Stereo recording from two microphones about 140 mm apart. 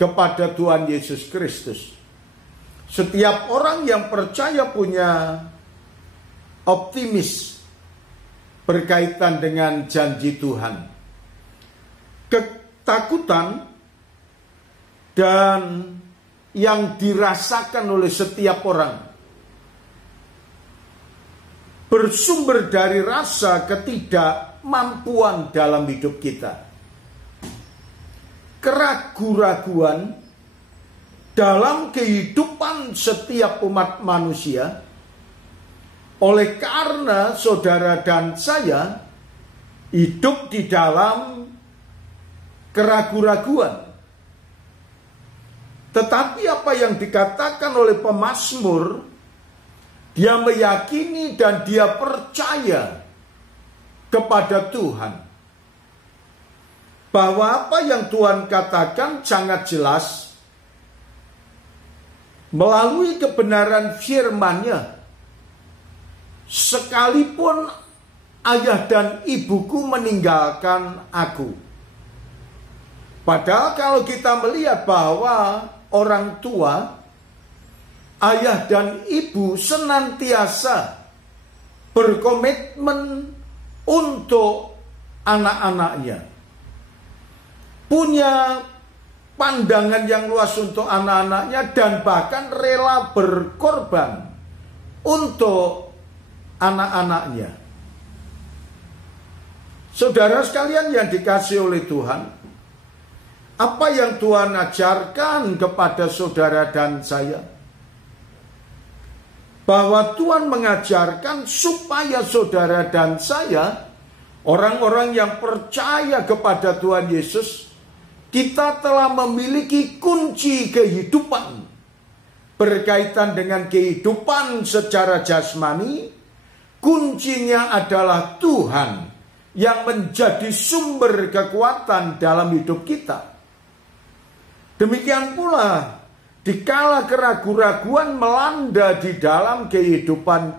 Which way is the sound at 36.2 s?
15° left (ahead or behind).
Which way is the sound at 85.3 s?
15° left (ahead or behind).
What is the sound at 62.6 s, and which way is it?
Speech, 15° left (ahead or behind).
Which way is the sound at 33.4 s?
15° left (ahead or behind).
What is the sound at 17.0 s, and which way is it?
A man's voice, 15° left (ahead or behind).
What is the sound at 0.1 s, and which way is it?
A man's voice, 15° left (ahead or behind).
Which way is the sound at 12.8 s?
10° left (ahead or behind).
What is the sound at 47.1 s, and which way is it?
Speech, 10° left (ahead or behind).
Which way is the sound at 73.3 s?
15° left (ahead or behind).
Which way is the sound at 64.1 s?
10° left (ahead or behind).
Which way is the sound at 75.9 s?
10° left (ahead or behind).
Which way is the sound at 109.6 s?
10° left (ahead or behind).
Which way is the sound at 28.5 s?
20° left (ahead or behind).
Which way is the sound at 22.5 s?
10° left (ahead or behind).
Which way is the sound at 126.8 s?
15° left (ahead or behind).